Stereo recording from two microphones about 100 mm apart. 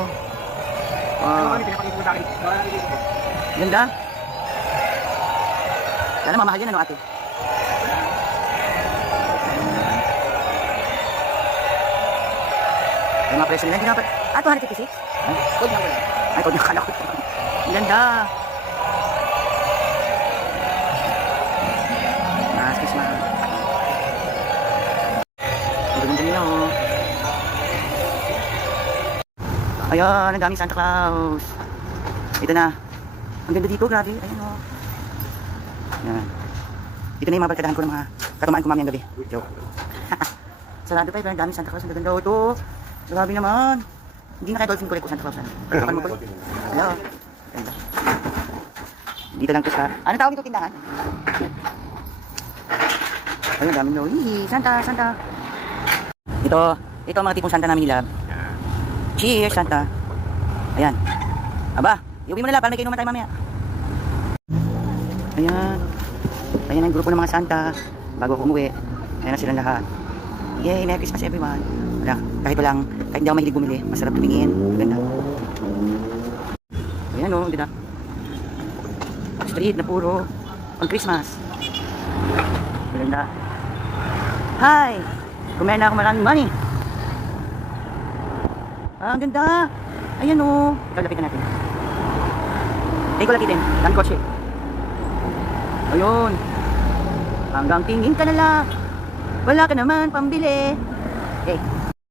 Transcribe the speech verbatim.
Wow. Ganda. Sana mamahal yan, ano ate? Ay, mga presyo nila. Hindi naman. Ah, two fifty-six? Code number. Ay, code number. Ganda. Mas, mas, mas. Ganda nila, oh. Ayan, ang daming Santa Claus. Ito na. Ang ganda dito, grabe. Ayan, oh. Ayan. Dito na yung mga barkadahan ko ng mga katumaan ko mamayang gabi. Joke. Sarado pa ito, ang daming Santa Claus. Ang ganda, oh, ito. Grabe naman. Hindi na kaya dolphin collect ko Santa Claus. Kapan mo ko? Ayan. Ganda. Dito lang to sa... Ano tawag ito tindahan? Ayan, daming no. Hihi, Santa, Santa. Ito, ito ang mga tipong Santa namin nila. Cheers, Santa. Ayan. Aba, iuwi mo na lang para may kainuman tayo mamaya. Ayan. Ayan ang grupo ng mga Santa. Bago ako umuwi. Ayan na silang lahat. Yay, Merry Christmas everyone. Wala, kahit walang, kahit hindi ako mahilig bumili, masarap tumingin. Ganda. Ayan o, ganda. Street na puro on Christmas. Ganda. Hi! Kumain na ako maraming money. Ah, ang ganda. Ayan o. Ikaw, lapitan natin. Ay, ko lapitin. Dami kotse. Ayun. Hanggang tingin ka na lang. Wala ka naman pambili. Okay.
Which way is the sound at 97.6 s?
10° right (ahead or behind).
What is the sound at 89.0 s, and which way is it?
Speech, 10° left (ahead or behind).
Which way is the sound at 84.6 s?
15° left (ahead or behind).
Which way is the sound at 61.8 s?
5° right (ahead or behind).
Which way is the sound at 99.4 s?
5° left (ahead or behind).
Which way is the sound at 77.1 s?
5° right (ahead or behind).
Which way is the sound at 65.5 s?
Centre (ahead or behind).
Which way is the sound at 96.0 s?
Centre (ahead or behind).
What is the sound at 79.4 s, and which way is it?
A man's voice, centre (ahead or behind).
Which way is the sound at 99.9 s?
10° right (ahead or behind).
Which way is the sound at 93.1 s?
Centre (ahead or behind).